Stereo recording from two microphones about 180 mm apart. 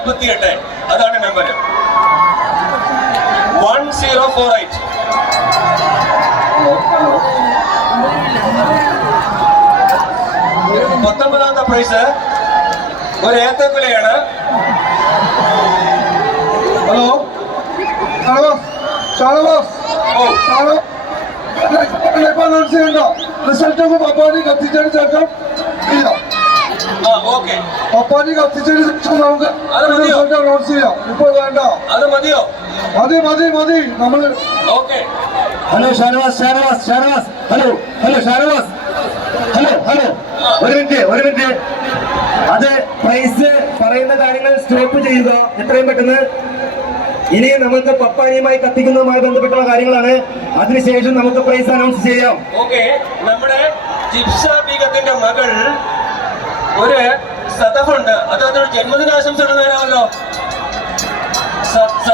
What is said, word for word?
അമ്പത്തിയെട്ട് അതാണ് number one zero four eight. പത്തൊമ്പതാമത്തെ price ഒരു ഏത്തക്കുലയാണ്. Hello hello hello hello result പപ്പാനി കത്തിച്ചതിന് ശേഷം പപ്പാനി കത്തിച്ചതിന് ശേഷം നമുക്ക് റിസൾട്ട് അനൗൺസ് ചെയ്യാം. ഇപ്പൊ വേണ്ട, അത് മതിയോ? മതി മതി മതി നമ്മള് okay. Hello Shanavas Shanavas Shanavas hello hello Shanavas hello hello ഒരു മിനിറ്റ് ഒരു മിനിറ്റ് അത് പ്രൈസ് പറയുന്ന കാര്യങ്ങൾ സ്റ്റോപ്പ് ചെയ്യുക എത്രയും പെട്ടെന്ന്. ഇനി നമുക്ക് പപ്പാനിയുമായി കത്തിക്കുന്നതുമായി ബന്ധപ്പെട്ടുള്ള കാര്യങ്ങളാണ്. അതിനുശേഷം നമുക്ക് പ്രൈസ് അനൗൺസ് ചെയ്യാം. ഓക്കെ. നമ്മുടെ ജിപ്സ ബീഗത്തിന്റെ മകൾ ഒരു സദഫുണ്ട്, അത് അതൊരു ജന്മദിനാശംസ നേരാമല്ലോ.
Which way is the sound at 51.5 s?
65° left (ahead or behind).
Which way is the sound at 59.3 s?
25° left (ahead or behind).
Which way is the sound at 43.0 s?
55° left (ahead or behind).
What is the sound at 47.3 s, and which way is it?
A man's voice, 70° left (ahead or behind).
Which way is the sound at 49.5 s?
70° left (ahead or behind).